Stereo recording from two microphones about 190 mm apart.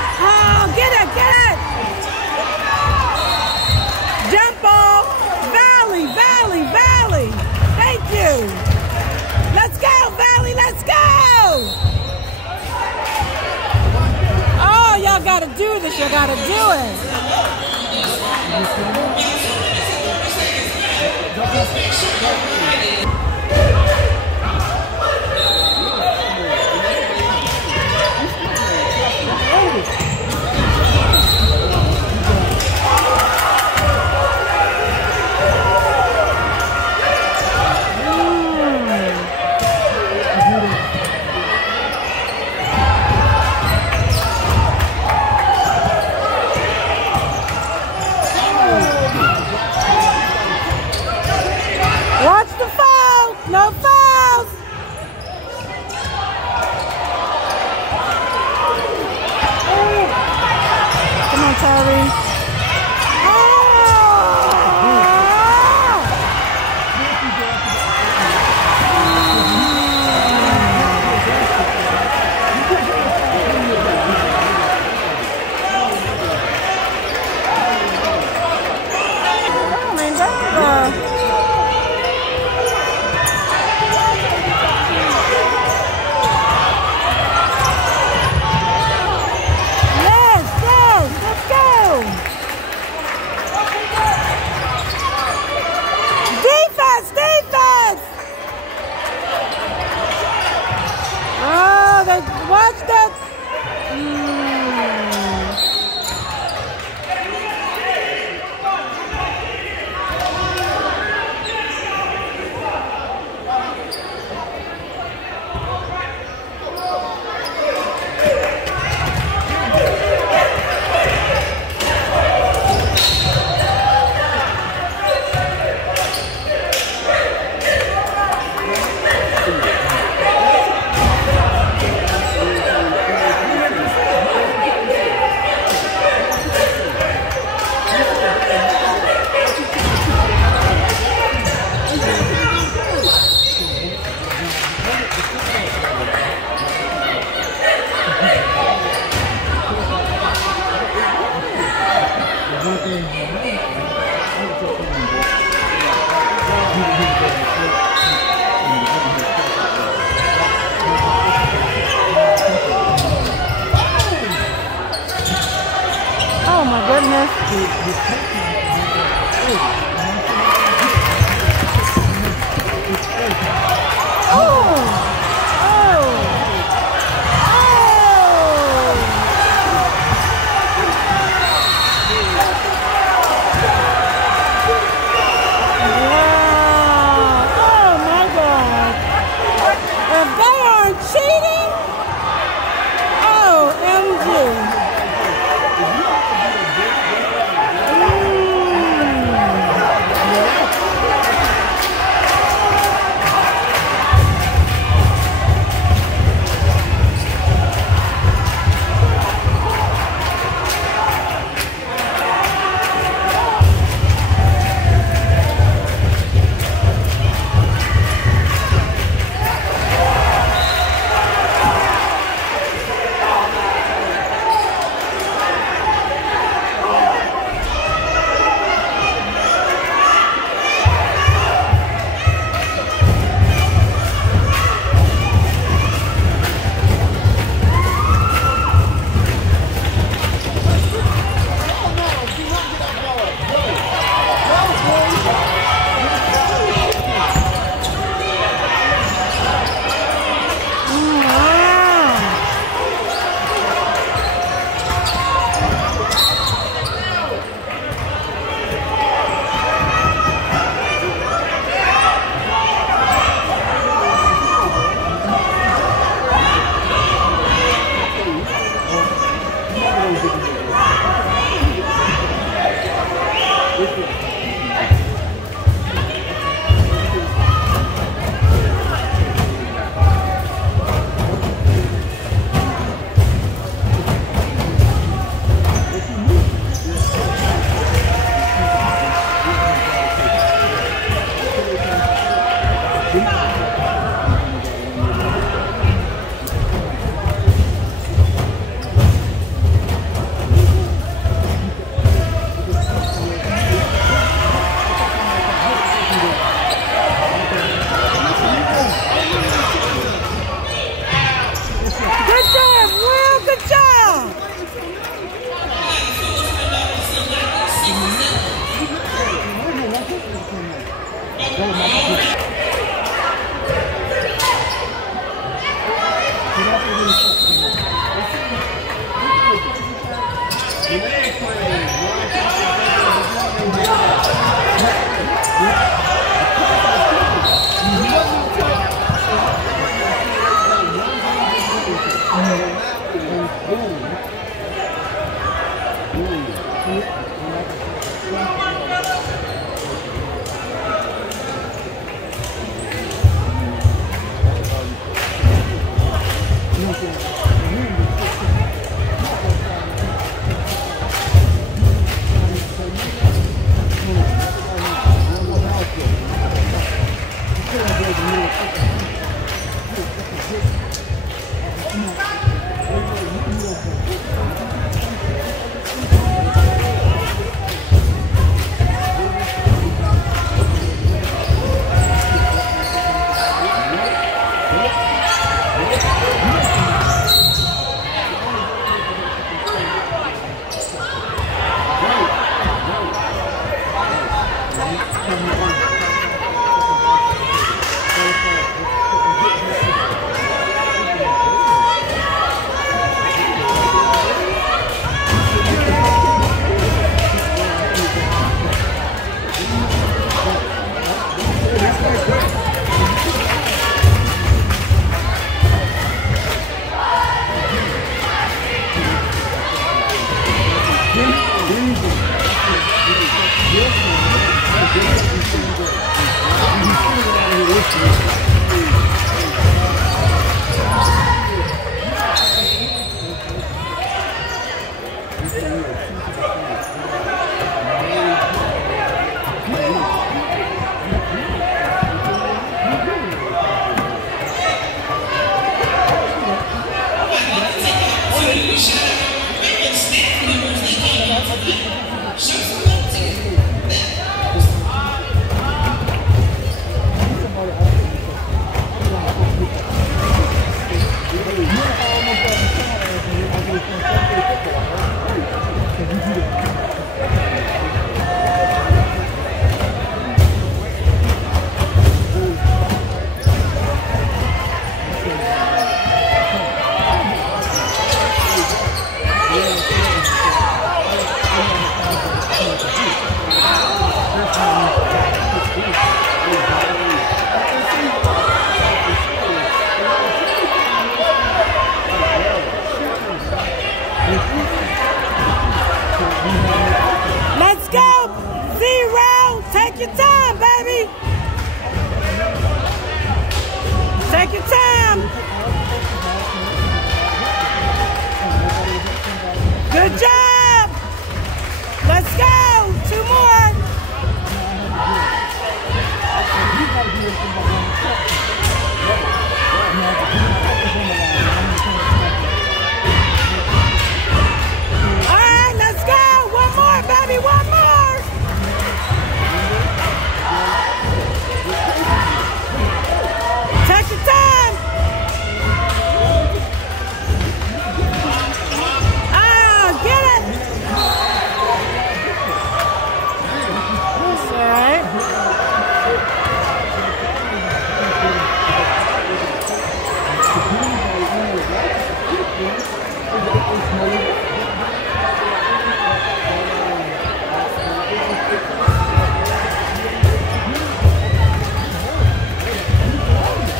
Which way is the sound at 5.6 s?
50° right (ahead or behind).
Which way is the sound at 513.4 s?
40° right (ahead or behind).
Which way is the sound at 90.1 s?
35° right (ahead or behind).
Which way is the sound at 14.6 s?
30° right (ahead or behind).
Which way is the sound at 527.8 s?
50° right (ahead or behind).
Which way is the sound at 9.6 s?
45° right (ahead or behind).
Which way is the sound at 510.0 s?
50° right (ahead or behind).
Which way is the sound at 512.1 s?
45° right (ahead or behind).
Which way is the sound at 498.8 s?
40° right (ahead or behind).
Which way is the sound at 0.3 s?
60° right (ahead or behind).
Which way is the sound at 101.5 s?
25° right (ahead or behind).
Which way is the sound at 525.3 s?
50° right (ahead or behind).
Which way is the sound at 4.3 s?
50° right (ahead or behind).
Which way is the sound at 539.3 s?
50° right (ahead or behind).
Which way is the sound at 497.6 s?
40° right (ahead or behind).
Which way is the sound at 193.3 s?
30° right (ahead or behind).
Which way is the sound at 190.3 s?
30° right (ahead or behind).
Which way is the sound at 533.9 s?
50° right (ahead or behind).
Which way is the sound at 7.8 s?
45° right (ahead or behind).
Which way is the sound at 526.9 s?
50° right (ahead or behind).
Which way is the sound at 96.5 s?
15° right (ahead or behind).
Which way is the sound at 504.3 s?
50° right (ahead or behind).